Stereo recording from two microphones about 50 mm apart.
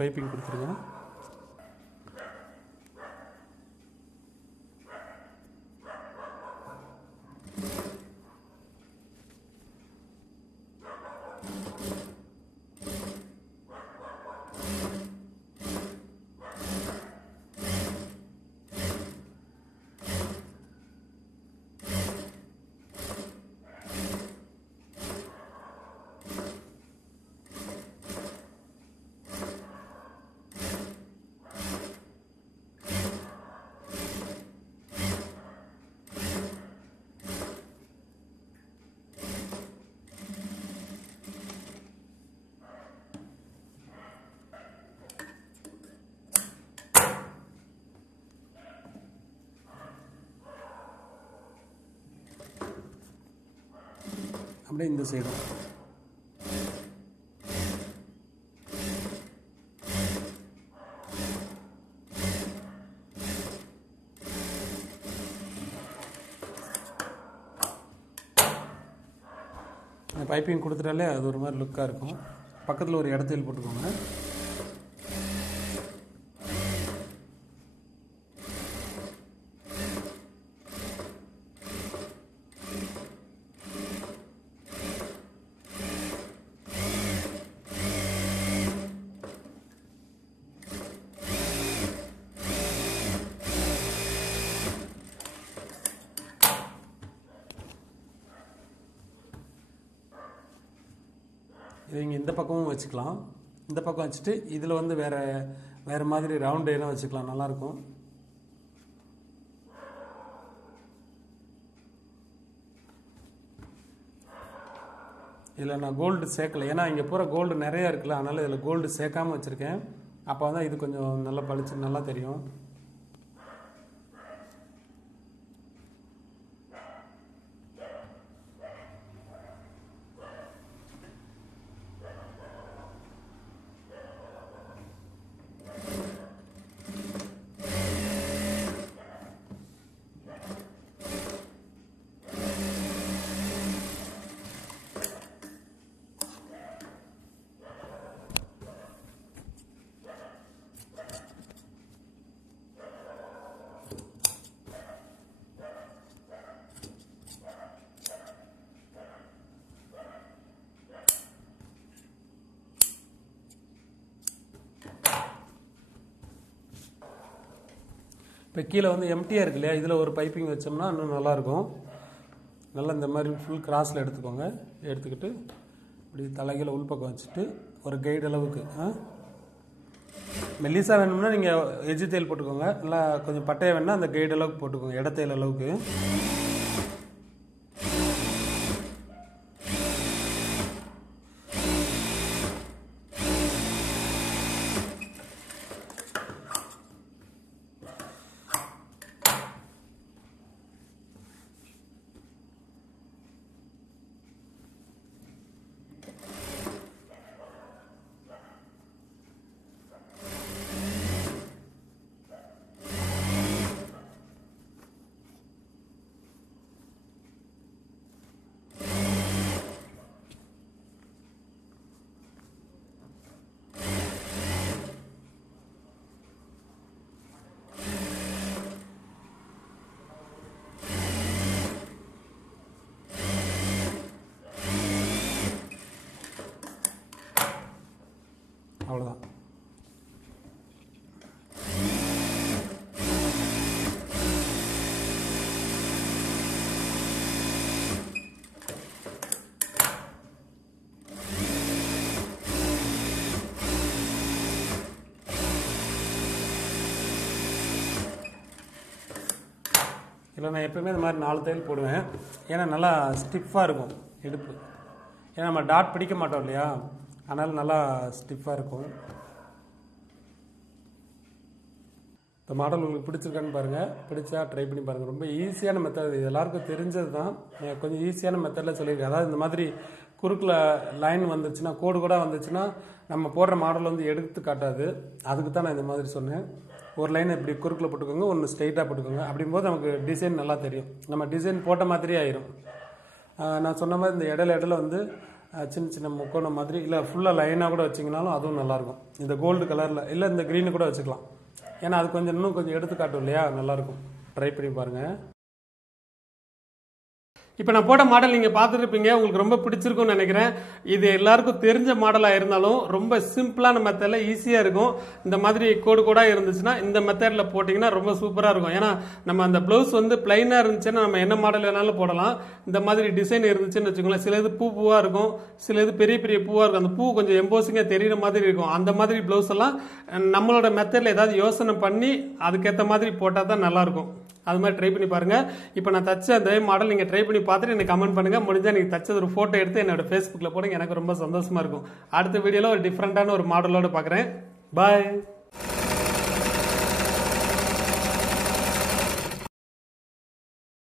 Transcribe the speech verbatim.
Piping கொடுத்துருக்கோம். அப்படியே இந்த சைடும் பைப்பிங் கொடுத்துட்டாலே அது ஒரு மாதிரி லுக்காக இருக்கும். பக்கத்தில் ஒரு இடத்தில் போட்டுக்கோங்க. இதை இங்கே இந்த பக்கமும் வச்சுக்கலாம். இந்த பக்கம் வச்சுட்டு இதில் வந்து வேறு வேறு மாதிரி ரவுண்ட் எல்லாம் வச்சுக்கலாம், நல்லாயிருக்கும். இதில் நான் கோல்டு சேர்க்கலை, ஏன்னா இங்கே பூரா கோல்டு நிறையா இருக்குல்ல, அதனால் இதில் கோல்டு சேர்க்காமல் வச்சுருக்கேன். அப்போ தான் இது கொஞ்சம் நல்லா பளிச்சு நல்லா தெரியும். இப்போ கீழே வந்து எம்டியாக இருக்கு இல்லையா, இதில் ஒரு பைப்பிங் வச்சோம்னா இன்னும் நல்லாயிருக்கும். நல்லா இந்த மாதிரி ஃபுல் கிராஸில் எடுத்துக்கோங்க. எடுத்துக்கிட்டு இப்படி தலைகீழ உள்பக்கம் வச்சுட்டு ஒரு கைடு அளவுக்கு மெல்லிசாக வேணும்னா நீங்கள் எஜ்ஜு தையல் போட்டுக்கோங்க, நல்லா கொஞ்சம் பட்டையை வேணுன்னா அந்த கைடு அளவுக்கு போட்டுக்கோங்க, இடத்தையல் அளவுக்கு. அவ்வளோதான். இல்லை நான் எப்பவுமே இந்த மாதிரி நாலு தையல் போடுவேன், ஏன்னா நல்லா ஸ்டிஃபாக இருக்கும் இடுப்பு. ஏன்னா நம்ம டாட் பிடிக்க மாட்டோம் இல்லையா, அதனால் நல்லா ஸ்டிஃபாக இருக்கும். இந்த மாடல் உங்களுக்கு பிடிச்சிருக்கான்னு பாருங்கள், பிடிச்சா ட்ரை பண்ணி பாருங்கள். ரொம்ப ஈஸியான மெத்தட், இது எல்லாருக்கும் தெரிஞ்சது தான், கொஞ்சம் ஈஸியான மெத்தடில் சொல்லியிருக்கேன். அதாவது இந்த மாதிரி குறுக்கில் லைன் வந்துச்சுன்னா, கோடு கூட வந்துச்சுன்னா நம்ம போடுற மாடல் வந்து எடுத்து காட்டாது, அதுக்கு தான் நான் இந்த மாதிரி சொன்னேன். ஒரு லைன் இப்படி குறுக்கில் போட்டுக்கோங்க, ஒன்று ஸ்ட்ரைட்டாக போட்டுக்கோங்க, அப்படிங்கும்போது நமக்கு டிசைன் நல்லா தெரியும், நம்ம டிசைன் போட்ட மாதிரியே ஆயிரும். நான் சொன்ன மாதிரி இந்த இடையில இடையில வந்து சின்ன சின்ன முக்கோணம் மாதிரி, இல்லை ஃபுல்லாக லைனாக கூட வச்சிங்கனாலும் அதுவும் நல்லாயிருக்கும். இந்த கோல்டு கலரில் இல்லை இந்த க்ரீனு கூட வச்சுக்கலாம், ஏன்னா அது கொஞ்சம் இன்னும் கொஞ்சம் எடுத்து காட்டும் இல்லையா, நல்லாயிருக்கும். ட்ரை பண்ணி பாருங்கள். இப்போ நான் போட்ட மாடல் நீங்கள் பார்த்துருப்பீங்க, உங்களுக்கு ரொம்ப பிடிச்சிருக்கும்னு நினைக்கிறேன். இது எல்லாருக்கும் தெரிஞ்ச மாடலாக இருந்தாலும் ரொம்ப சிம்பிளான மெத்தடில் ஈஸியாக இருக்கும். இந்த மாதிரி கோடு கோடாக இருந்துச்சுன்னா இந்த மெத்தடில் போட்டிங்கன்னா ரொம்ப சூப்பராக இருக்கும். ஏன்னா நம்ம அந்த ப்ளவுஸ் வந்து பிளைனாக இருந்துச்சுன்னா நம்ம என்ன மாடல் வேணாலும் போடலாம். இந்த மாதிரி டிசைன் இருந்துச்சுன்னு வச்சுக்கோங்களேன், சில இது பூ பூவாக இருக்கும், சில இது பெரிய பெரிய பூவாக இருக்கும், அந்த பூ கொஞ்சம் எம்போசிங்காக தெரிகிற மாதிரி இருக்கும். அந்த மாதிரி ப்ளவுஸ் எல்லாம் நம்மளோட மெத்தடில் ஏதாவது யோசனை பண்ணி அதுக்கேற்ற மாதிரி போட்டால் தான் நல்லாயிருக்கும். அது மாதிரி ட்ரை பண்ணி பாருங்கள். இப்போ நான் தச்ச அதே மாடல் நீங்கள் ட்ரை பண்ணி பார்த்துட்டு எனக்கு கமெண்ட் பண்ணுங்கள். முடிஞ்சால் நீங்கள் தச்சது ஒரு ஃபோட்டோ எடுத்து என்னோட ஃபேஸ்புக்கில் போடுங்க, எனக்கு ரொம்ப சந்தோஷமாக இருக்கும். அடுத்த வீடியோவில் ஒரு டிஃப்ரெண்ட்டான ஒரு மாடலோடு பார்க்குறேன். பாய்.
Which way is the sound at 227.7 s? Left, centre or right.
Centre.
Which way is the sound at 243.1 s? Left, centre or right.
Centre.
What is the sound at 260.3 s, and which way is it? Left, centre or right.
A man's voice, right.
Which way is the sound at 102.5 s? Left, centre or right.
Right.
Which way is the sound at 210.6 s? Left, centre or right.
Centre.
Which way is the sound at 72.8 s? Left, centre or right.
Right.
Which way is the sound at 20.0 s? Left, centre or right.
Centre.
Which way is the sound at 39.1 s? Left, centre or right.
Centre.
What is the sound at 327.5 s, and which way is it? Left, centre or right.
A man's voice, centre.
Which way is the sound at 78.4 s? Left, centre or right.
Centre.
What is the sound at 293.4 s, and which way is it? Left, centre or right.
A man's voice, right.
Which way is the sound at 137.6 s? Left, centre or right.
Centre.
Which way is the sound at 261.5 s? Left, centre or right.
Right.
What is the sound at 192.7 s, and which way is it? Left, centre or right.
Drill, centre.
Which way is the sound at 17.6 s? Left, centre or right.
Centre.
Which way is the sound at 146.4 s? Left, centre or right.
Centre.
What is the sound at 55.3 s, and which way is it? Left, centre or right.
Speech, centre.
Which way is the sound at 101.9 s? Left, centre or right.
Right.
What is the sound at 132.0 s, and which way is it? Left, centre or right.
Bow-wow, centre.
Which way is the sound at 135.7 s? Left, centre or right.
Centre.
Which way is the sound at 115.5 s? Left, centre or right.
Right.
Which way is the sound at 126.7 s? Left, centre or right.
Centre.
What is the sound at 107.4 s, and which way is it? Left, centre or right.
A man's voice, centre.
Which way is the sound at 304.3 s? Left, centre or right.
Right.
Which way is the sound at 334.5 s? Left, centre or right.
Right.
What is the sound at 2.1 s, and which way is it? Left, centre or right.
Dog, centre.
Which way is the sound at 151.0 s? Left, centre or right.
Centre.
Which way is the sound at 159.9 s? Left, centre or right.
Centre.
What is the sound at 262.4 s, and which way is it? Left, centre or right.
A man's voice, right.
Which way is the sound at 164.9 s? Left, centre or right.
Centre.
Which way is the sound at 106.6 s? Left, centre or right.
Right.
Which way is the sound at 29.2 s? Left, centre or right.
Centre.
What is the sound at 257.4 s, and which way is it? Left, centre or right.
Sewing machine, centre.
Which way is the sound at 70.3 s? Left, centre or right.
Right.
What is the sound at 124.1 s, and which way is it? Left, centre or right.
Bow-wow, centre.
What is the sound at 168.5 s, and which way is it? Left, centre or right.
A man's voice, right.